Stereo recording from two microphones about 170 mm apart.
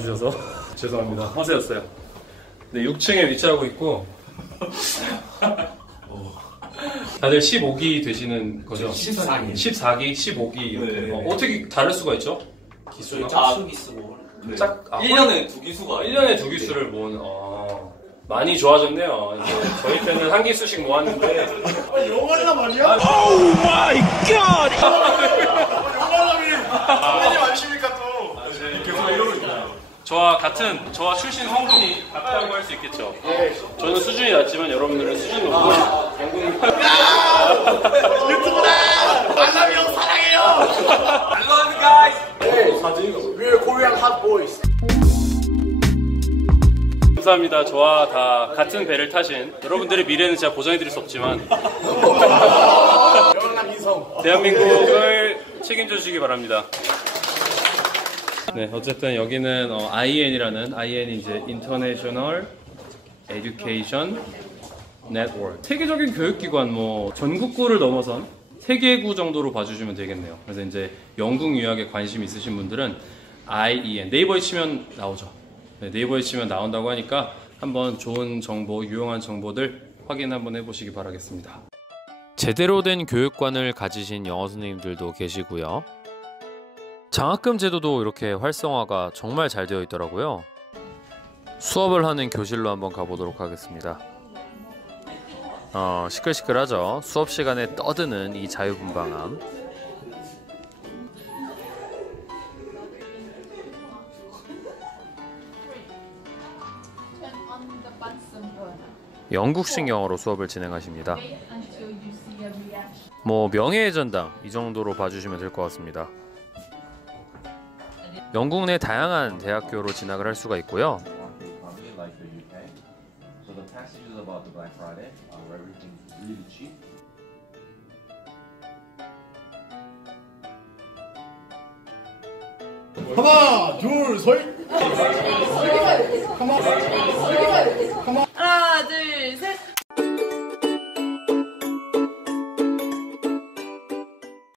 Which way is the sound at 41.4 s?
20° right (ahead or behind).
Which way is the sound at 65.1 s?
5° right (ahead or behind).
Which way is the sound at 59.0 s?
5° right (ahead or behind).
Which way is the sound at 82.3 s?
Centre (ahead or behind).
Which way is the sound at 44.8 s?
Centre (ahead or behind).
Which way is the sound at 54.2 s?
10° right (ahead or behind).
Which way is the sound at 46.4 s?
Centre (ahead or behind).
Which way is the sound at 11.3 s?
Centre (ahead or behind).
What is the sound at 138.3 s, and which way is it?
Music, 10° right (ahead or behind).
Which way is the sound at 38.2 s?
5° right (ahead or behind).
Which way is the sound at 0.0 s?
15° right (ahead or behind).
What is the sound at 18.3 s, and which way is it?
Speech, 10° right (ahead or behind).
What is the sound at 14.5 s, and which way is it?
Speech, 10° right (ahead or behind).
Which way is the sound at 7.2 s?
5° right (ahead or behind).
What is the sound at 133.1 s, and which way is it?
A man's voice, 55° right (ahead or behind).